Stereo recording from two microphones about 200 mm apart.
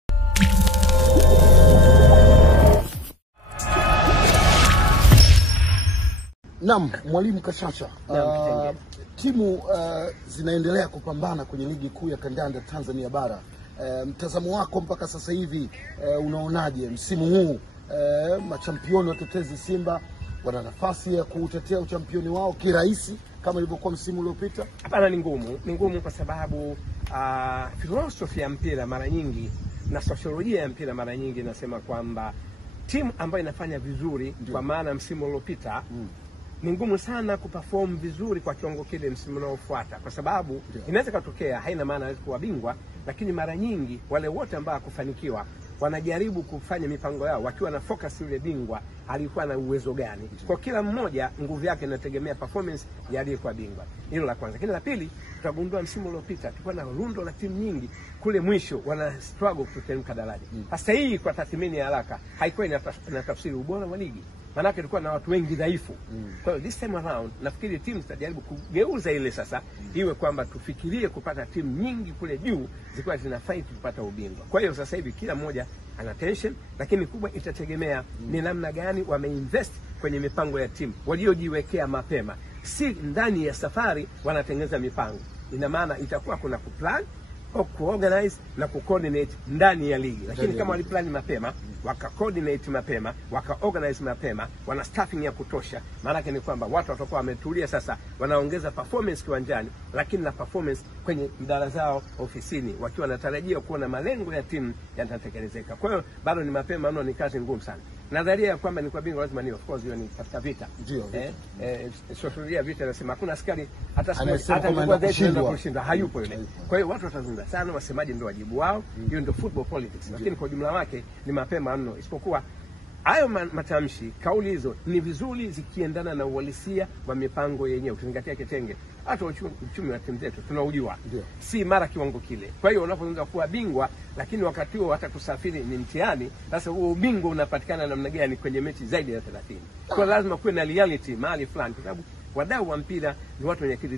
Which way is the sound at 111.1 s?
Centre (ahead or behind).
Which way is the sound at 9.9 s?
Centre (ahead or behind).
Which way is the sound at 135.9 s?
15° right (ahead or behind).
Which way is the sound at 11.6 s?
20° right (ahead or behind).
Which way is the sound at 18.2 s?
Centre (ahead or behind).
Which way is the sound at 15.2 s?
20° right (ahead or behind).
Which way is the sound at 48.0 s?
5° right (ahead or behind).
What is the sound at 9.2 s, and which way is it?
Speech, 15° right (ahead or behind).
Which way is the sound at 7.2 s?
20° right (ahead or behind).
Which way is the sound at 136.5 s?
Centre (ahead or behind).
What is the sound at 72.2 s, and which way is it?
A man's voice, centre (ahead or behind).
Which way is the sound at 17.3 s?
15° right (ahead or behind).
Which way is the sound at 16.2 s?
10° left (ahead or behind).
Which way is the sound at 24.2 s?
Centre (ahead or behind).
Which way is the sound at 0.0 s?
Centre (ahead or behind).